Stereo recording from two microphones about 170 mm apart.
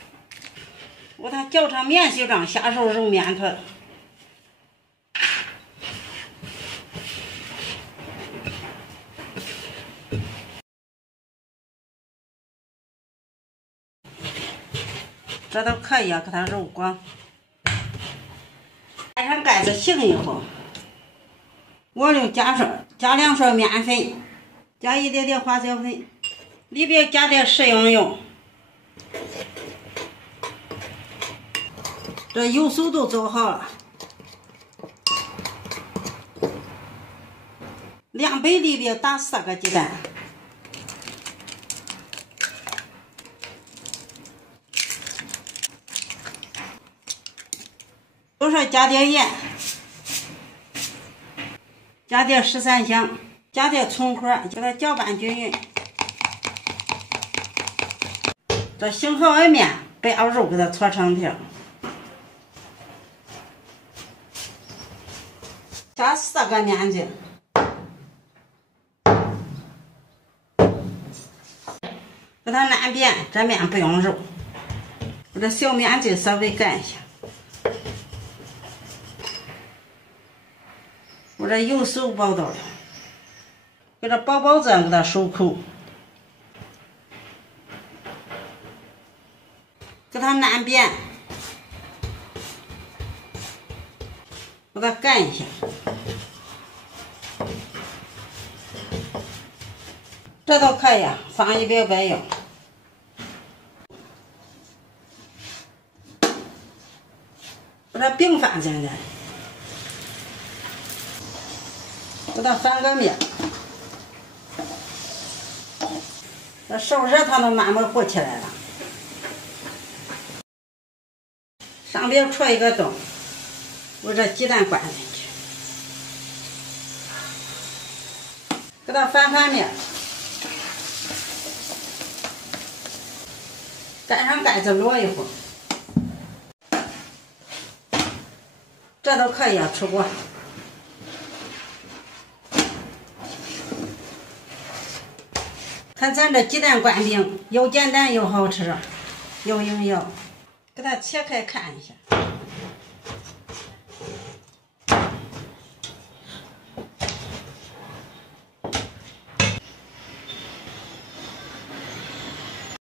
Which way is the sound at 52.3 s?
15° right (ahead or behind).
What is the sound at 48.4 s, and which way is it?
A woman's voice, centre (ahead or behind).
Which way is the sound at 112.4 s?
30° left (ahead or behind).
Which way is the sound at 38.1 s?
15° left (ahead or behind).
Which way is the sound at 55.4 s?
15° left (ahead or behind).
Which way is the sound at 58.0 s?
20° left (ahead or behind).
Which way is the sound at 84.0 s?
15° left (ahead or behind).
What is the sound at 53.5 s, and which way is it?
Speech, 5° left (ahead or behind).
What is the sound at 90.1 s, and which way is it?
A woman's voice, centre (ahead or behind).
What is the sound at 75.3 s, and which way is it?
A woman's voice, 10° left (ahead or behind).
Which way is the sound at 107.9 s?
20° left (ahead or behind).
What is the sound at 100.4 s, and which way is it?
A woman's voice, 20° left (ahead or behind).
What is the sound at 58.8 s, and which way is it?
A woman's voice, 5° left (ahead or behind).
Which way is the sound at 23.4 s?
Centre (ahead or behind).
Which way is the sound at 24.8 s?
15° right (ahead or behind).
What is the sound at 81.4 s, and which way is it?
Speech, 5° left (ahead or behind).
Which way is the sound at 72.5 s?
Centre (ahead or behind).